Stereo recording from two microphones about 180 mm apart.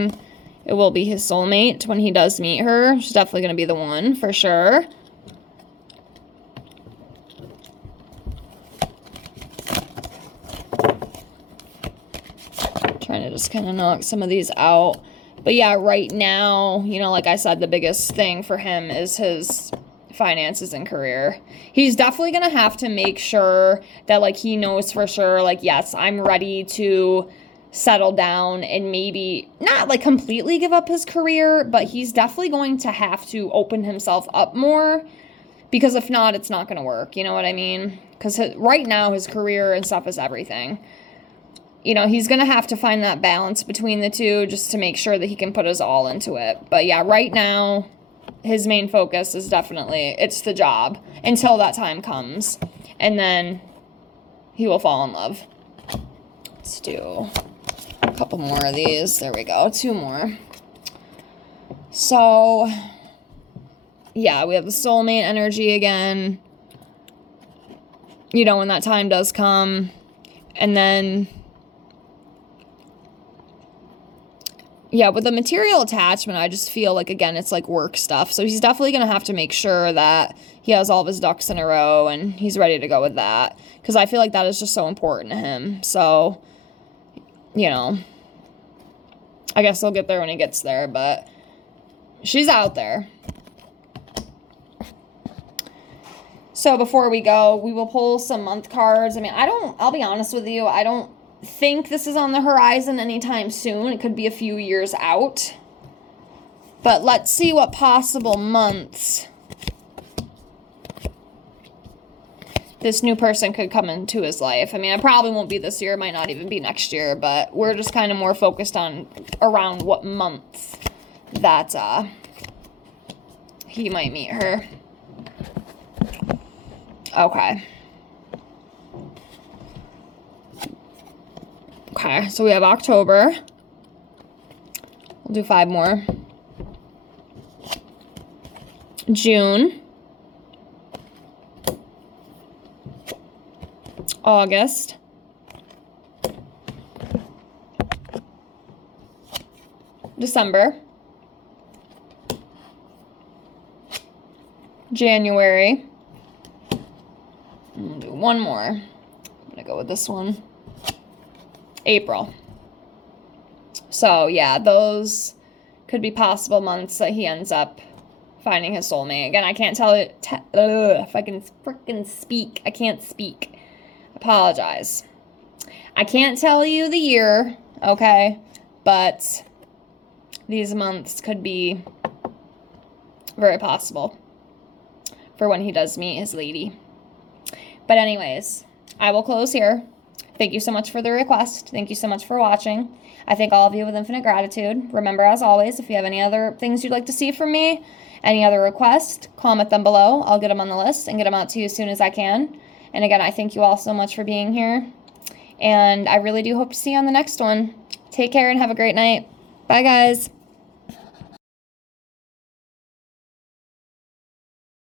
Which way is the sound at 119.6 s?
35° right (ahead or behind).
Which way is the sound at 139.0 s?
30° right (ahead or behind).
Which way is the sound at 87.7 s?
35° right (ahead or behind).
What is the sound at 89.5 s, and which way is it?
Speech, 35° right (ahead or behind).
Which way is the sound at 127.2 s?
35° right (ahead or behind).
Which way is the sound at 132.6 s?
30° right (ahead or behind).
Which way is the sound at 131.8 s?
35° right (ahead or behind).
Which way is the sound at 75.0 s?
35° right (ahead or behind).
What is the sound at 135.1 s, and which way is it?
Speech, 35° right (ahead or behind).